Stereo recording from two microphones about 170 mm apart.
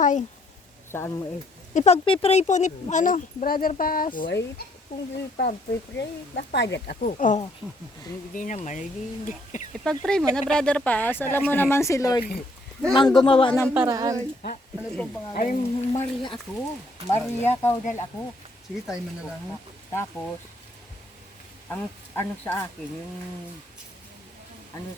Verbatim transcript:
Ay. Saan mo eh? Ipagpipray po ni, ano, Brother Paz. Uy, kung ipagpipray, bakpagat ako. Oo. Oh. Hindi naman, hindi. Ipagpray mo na, Brother Paz. Alam mo naman si Lord, mang gumawa ng paraan. Ano pong pangalan? Ay, Maria ako. Maria Caudal ako. Sige, tayo mo na lang. Tapos, ang ano sa akin, yung ano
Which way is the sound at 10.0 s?
5° left (ahead or behind).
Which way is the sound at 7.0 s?
50° left (ahead or behind).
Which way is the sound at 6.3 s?
90° left.